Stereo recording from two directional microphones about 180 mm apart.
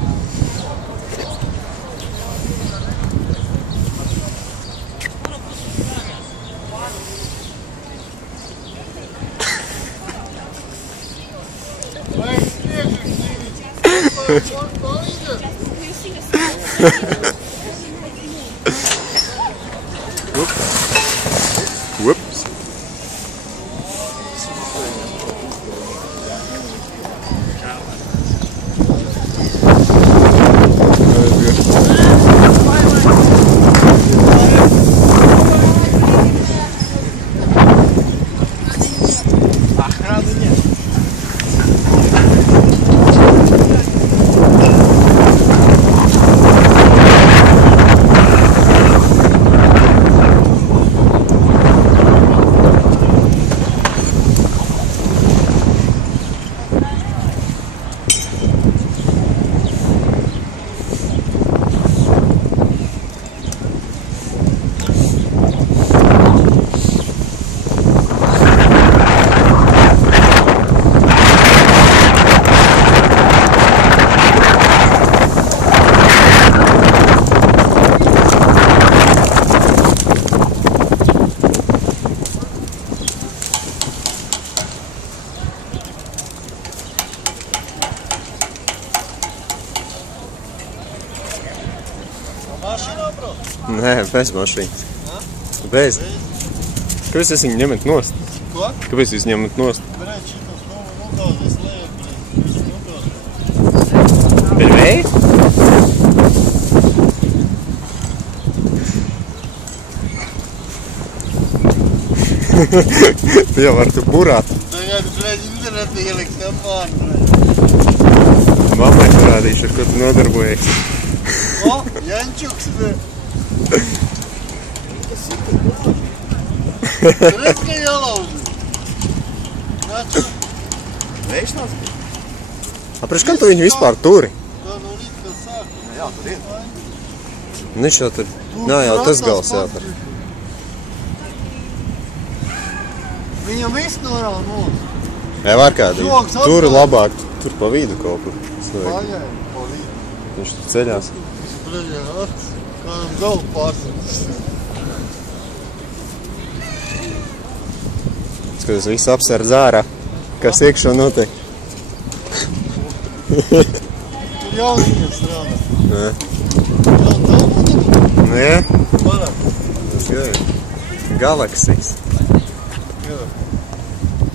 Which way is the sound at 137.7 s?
15° left (ahead or behind).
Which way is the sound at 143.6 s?
10° left (ahead or behind).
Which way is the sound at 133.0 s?
15° left (ahead or behind).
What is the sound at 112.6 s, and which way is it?
Speech, 15° left (ahead or behind).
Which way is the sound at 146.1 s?
35° left (ahead or behind).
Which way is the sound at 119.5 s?
15° left (ahead or behind).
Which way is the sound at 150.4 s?
10° left (ahead or behind).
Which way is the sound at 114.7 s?
5° left (ahead or behind).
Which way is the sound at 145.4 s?
25° left (ahead or behind).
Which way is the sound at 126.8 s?
15° left (ahead or behind).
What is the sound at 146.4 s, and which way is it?
Speech, 20° left (ahead or behind).